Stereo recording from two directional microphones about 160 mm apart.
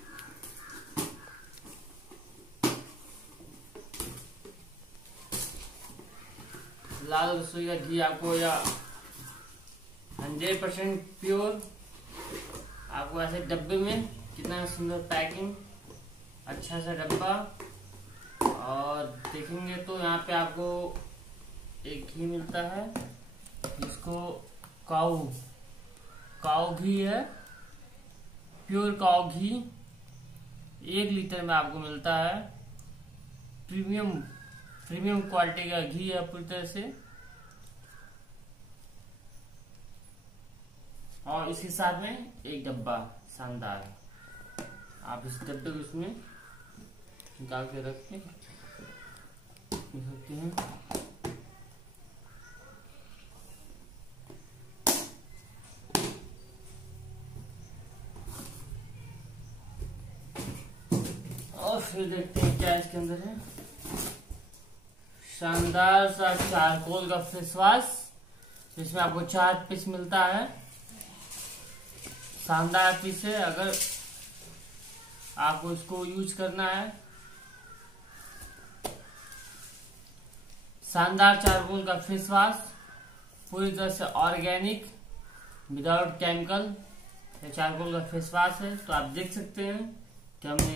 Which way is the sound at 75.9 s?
10° right (ahead or behind).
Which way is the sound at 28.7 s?
10° right (ahead or behind).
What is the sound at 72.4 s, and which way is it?
Speech, 10° right (ahead or behind).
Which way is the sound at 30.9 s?
10° right (ahead or behind).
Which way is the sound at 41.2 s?
15° right (ahead or behind).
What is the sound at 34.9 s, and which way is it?
Speech, 10° right (ahead or behind).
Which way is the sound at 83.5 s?
10° right (ahead or behind).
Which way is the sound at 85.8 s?
10° right (ahead or behind).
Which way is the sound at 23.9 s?
15° right (ahead or behind).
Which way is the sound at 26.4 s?
5° right (ahead or behind).